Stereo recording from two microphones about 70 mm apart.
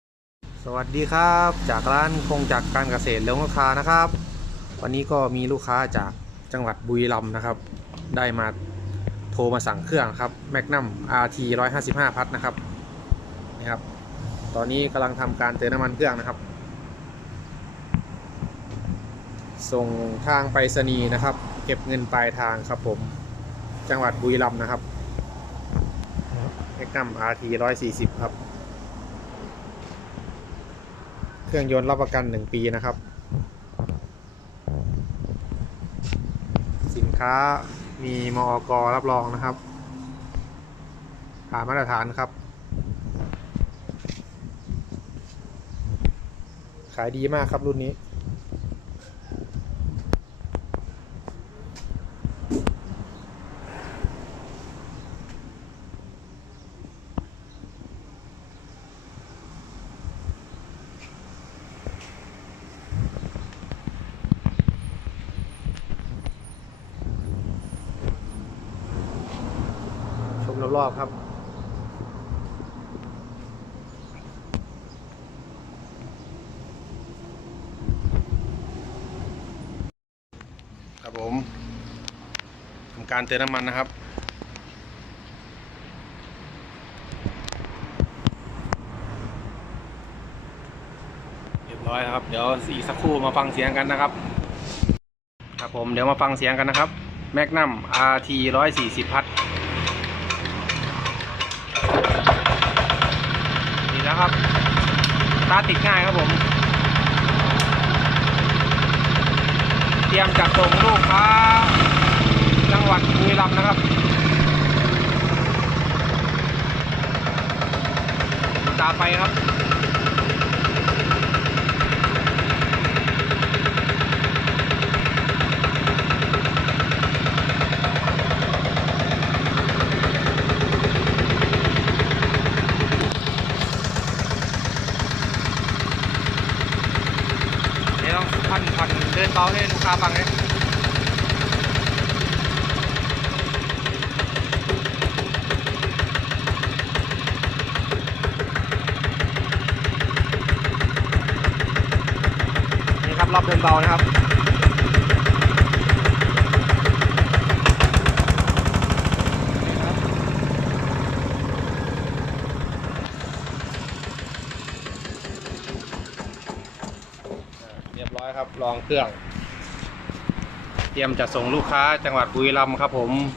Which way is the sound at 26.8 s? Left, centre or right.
Right.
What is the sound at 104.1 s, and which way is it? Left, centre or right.
Vehicle, centre.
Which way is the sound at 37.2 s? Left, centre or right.
Right.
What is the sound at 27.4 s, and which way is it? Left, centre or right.
Speech, right.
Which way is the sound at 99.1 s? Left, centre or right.
Centre.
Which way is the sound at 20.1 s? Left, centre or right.
Right.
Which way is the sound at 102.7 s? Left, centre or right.
Centre.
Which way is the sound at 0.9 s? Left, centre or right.
Right.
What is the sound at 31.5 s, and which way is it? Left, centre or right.
Speech, right.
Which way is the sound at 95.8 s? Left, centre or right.
Right.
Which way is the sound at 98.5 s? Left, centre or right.
Centre.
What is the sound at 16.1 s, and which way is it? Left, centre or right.
Speech, right.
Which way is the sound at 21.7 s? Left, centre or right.
Right.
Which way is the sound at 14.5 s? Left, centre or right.
Right.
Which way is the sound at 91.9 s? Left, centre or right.
Centre.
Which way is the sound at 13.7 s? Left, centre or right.
Right.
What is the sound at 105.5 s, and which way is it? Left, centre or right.
Engine, centre.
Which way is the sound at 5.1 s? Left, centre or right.
Right.